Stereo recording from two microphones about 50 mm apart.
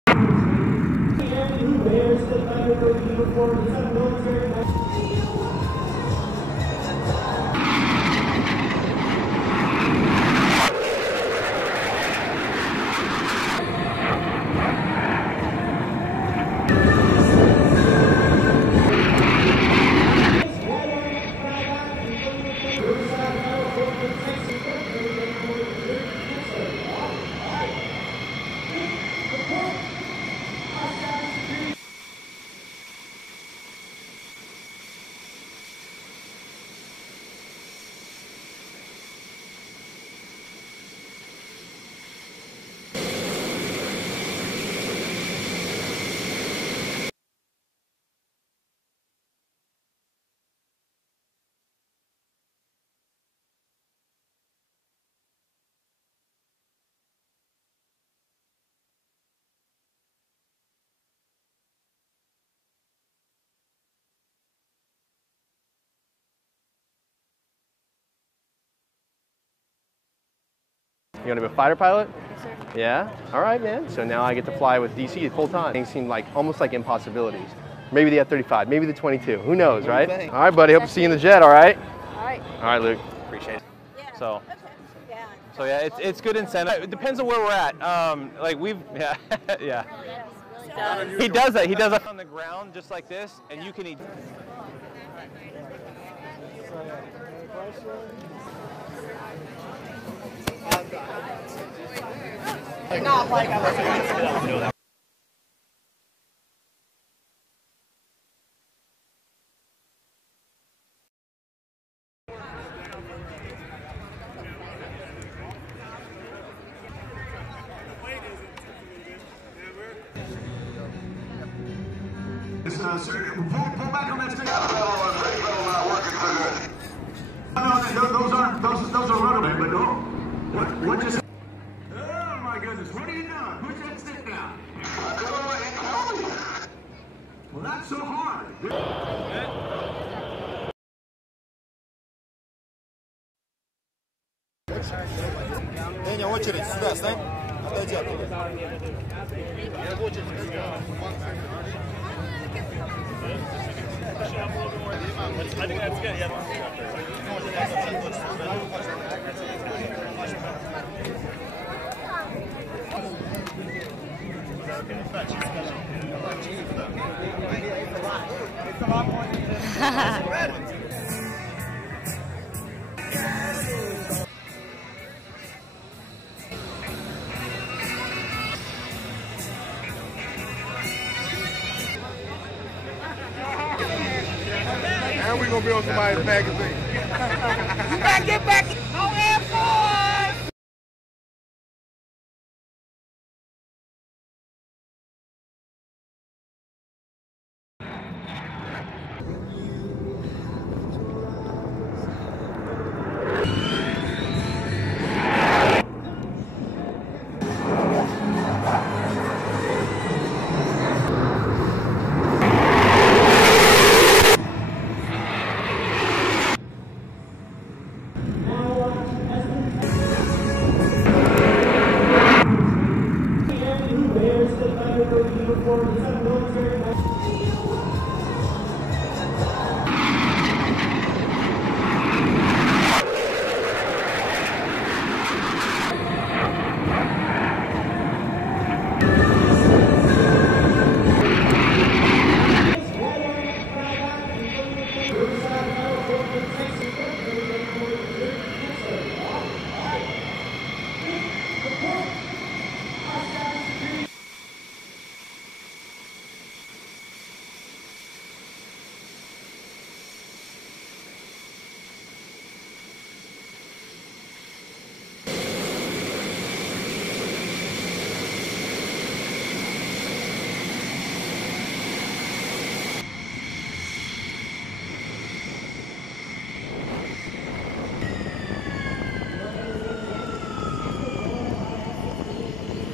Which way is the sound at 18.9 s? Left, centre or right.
Left.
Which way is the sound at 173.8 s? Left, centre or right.
Right.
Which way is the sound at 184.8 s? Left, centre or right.
Centre.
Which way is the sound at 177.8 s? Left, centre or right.
Right.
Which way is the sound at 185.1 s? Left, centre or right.
Centre.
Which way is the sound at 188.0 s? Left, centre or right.
Centre.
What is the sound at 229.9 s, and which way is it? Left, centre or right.
Vehicle, right.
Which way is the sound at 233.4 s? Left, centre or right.
Right.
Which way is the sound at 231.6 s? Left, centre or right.
Centre.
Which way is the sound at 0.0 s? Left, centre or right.
Centre.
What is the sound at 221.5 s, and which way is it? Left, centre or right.
Vehicle, left.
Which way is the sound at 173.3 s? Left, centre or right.
Right.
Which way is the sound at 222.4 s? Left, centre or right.
Centre.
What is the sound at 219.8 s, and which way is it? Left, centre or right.
Music, left.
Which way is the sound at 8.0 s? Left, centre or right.
Centre.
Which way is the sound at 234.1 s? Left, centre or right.
Right.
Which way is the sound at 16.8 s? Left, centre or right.
Left.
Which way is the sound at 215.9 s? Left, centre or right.
Centre.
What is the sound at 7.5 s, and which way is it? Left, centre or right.
Vehicle, right.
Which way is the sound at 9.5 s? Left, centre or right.
Centre.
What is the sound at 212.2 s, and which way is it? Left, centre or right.
Vehicle, centre.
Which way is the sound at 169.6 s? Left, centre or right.
Centre.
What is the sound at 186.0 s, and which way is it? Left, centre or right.
Vehicle, centre.